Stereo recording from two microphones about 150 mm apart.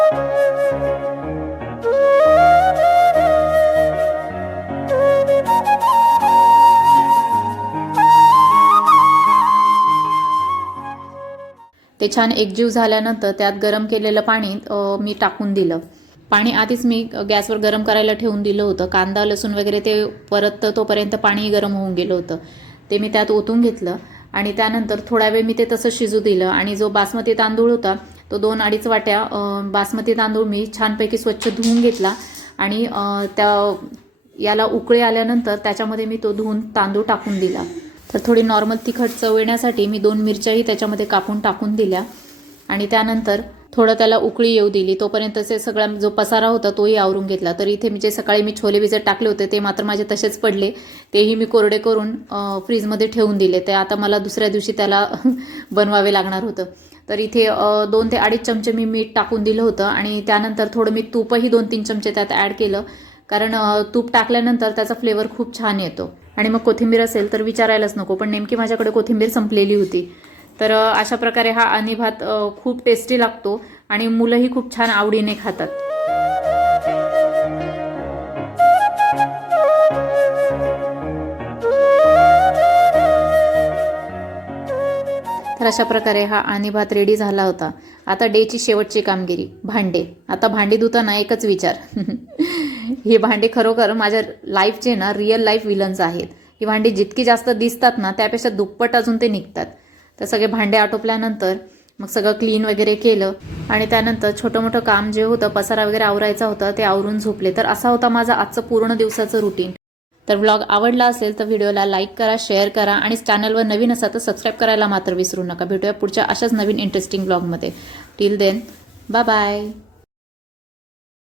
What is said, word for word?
ते छान एकजीव झाल्यानंतर त्यात गरम केलेलं पाणी मी टाकून दिलं. पाणी आधीच मी गॅसवर गरम करायला ठेवून दिलं होतं. कांदा लसूण वगैरे ते परत तोपर्यंत पाणी गरम होऊन गेलं होतं. ते मी त्यात ओतून घेतलं आणि त्यानंतर थोडा वेळ मी ते तसं शिजू दिलं. आणि जो बासमती तांदूळ होता तो दोन अडीच वाट्या बासमती तांदूळ मी छानपैकी स्वच्छ धुवून घेतला आणि त्या याला उकळी आल्यानंतर त्याच्यामध्ये मी तो धुवून तांदूळ टाकून दिला. तर थोडी नॉर्मल तिखट चव येण्यासाठी मी दोन मिरच्याही त्याच्यामध्ये कापून टाकून दिल्या आणि त्यानंतर थोडं त्याला उकळी येऊ दिली. तोपर्यंतचे सगळा जो पसारा होता तोही आवरून घेतला. तर इथे मी जे सकाळी मी छोले भिजत टाकले होते ते मात्र माझे तसेच पडले. तेही मी कोरडे करून फ्रीजमध्ये ठेवून दिले. ते आता मला दुसऱ्या दिवशी त्याला बनवावे लागणार होतं. तर इथे दोन ते अडीच चमचे मी मीठ टाकून दिलं होतं आणि त्यानंतर थोडं मी तूपही दोन तीन चमचे त्यात ॲड केलं. कारण तूप टाकल्यानंतर त्याचा फ्लेवर खूप छान येतो. आणि मग कोथिंबीर असेल तर विचारायलाच नको, पण नेमकी माझ्याकडे कोथिंबीर संपलेली होती. तर अशा प्रकारे हा आनी भात खूप टेस्टी लागतो आणि मुलंही खूप छान आवडीने खातात. तर अशा प्रकारे हा आनी भात रेडी झाला होता. आता डेची शेवटची कामगिरी भांडे. आता भांडी धुताना एकच विचार हे भांडे खरोखर माझ्या लाईफचे ना रिअल लाईफ विलन्स आहेत. ही भांडी जितकी जास्त दिसतात ना त्यापेक्षा दुप्पट अजून ते निघतात. तर सगळे भांडे आटोपल्यानंतर मग सगळं क्लीन वगैरे केलं आणि त्यानंतर छोटं मोठं काम जे होतं पसारा वगैरे आवरायचा होता ते आवरून झोपले. तर असा होता माझा आजचं पूर्ण दिवसाचं रुटीन. तर व्लॉग आवडला असेल तर व्हिडिओला लाईक करा, शेअर करा आणि चॅनलवर नवीन असाल तर सबस्क्राईब करायला मात्र विसरू नका. भेटूया पुढच्या अशाच नवीन interesting व्लॉगमध्ये. Till then bye bye.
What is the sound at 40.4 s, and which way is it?
A woman's voice, 35° right (ahead or behind).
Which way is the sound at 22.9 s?
25° right (ahead or behind).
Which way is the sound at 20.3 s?
40° right (ahead or behind).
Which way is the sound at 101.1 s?
20° right (ahead or behind).